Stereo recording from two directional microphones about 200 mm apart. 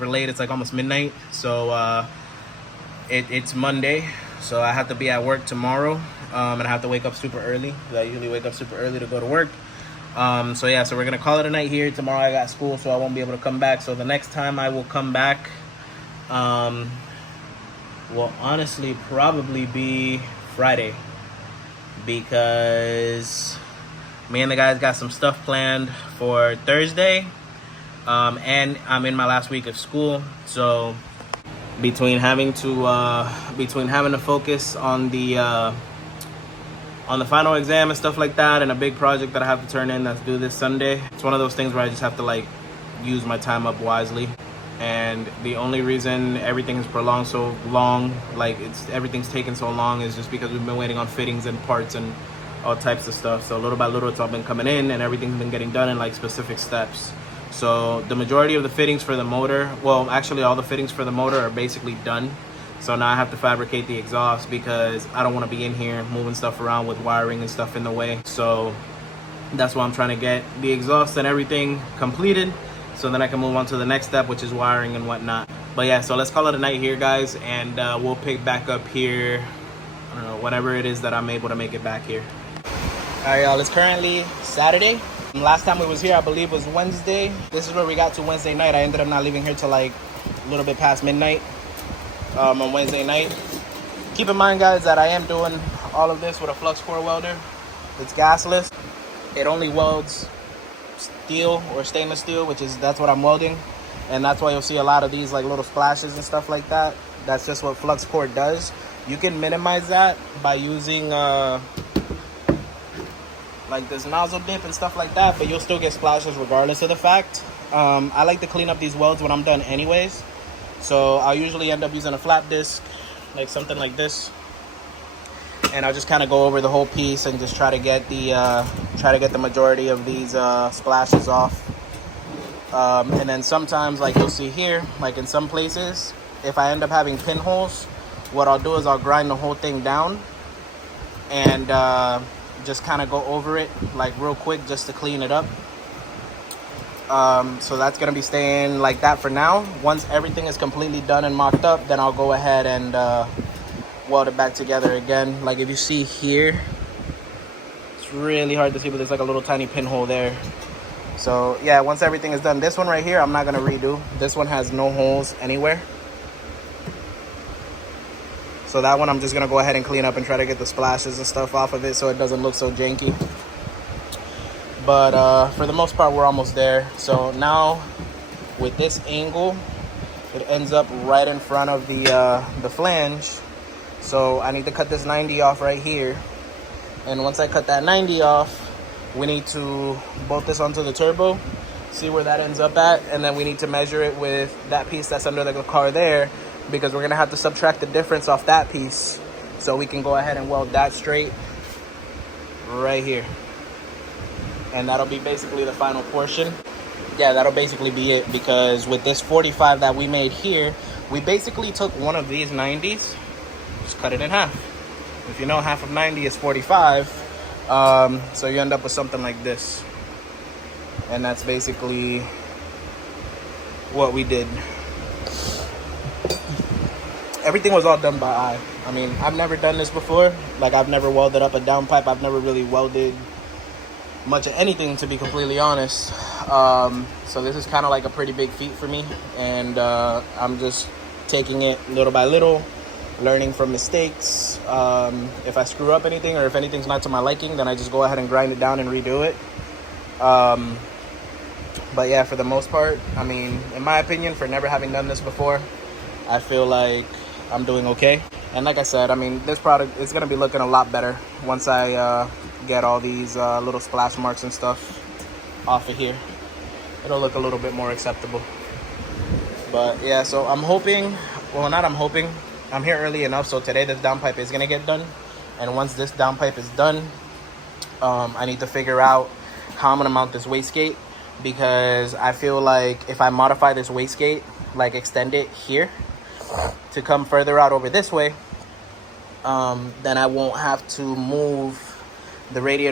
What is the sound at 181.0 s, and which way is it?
Speech, 20° right (ahead or behind).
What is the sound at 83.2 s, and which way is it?
Speech, 20° right (ahead or behind).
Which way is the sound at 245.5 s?
35° right (ahead or behind).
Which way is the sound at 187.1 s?
30° right (ahead or behind).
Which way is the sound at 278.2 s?
20° right (ahead or behind).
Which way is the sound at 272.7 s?
15° right (ahead or behind).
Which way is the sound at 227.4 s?
15° right (ahead or behind).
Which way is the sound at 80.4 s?
5° left (ahead or behind).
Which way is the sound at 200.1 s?
5° left (ahead or behind).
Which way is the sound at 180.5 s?
30° right (ahead or behind).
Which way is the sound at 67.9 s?
5° left (ahead or behind).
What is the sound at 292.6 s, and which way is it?
Speech, 10° right (ahead or behind).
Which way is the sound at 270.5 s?
25° right (ahead or behind).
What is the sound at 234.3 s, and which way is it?
Speech, 40° right (ahead or behind).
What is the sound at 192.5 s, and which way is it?
A man's voice, 35° right (ahead or behind).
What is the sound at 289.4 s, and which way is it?
Speech, 30° right (ahead or behind).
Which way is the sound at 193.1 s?
10° right (ahead or behind).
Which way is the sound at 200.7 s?
15° right (ahead or behind).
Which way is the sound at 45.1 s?
5° left (ahead or behind).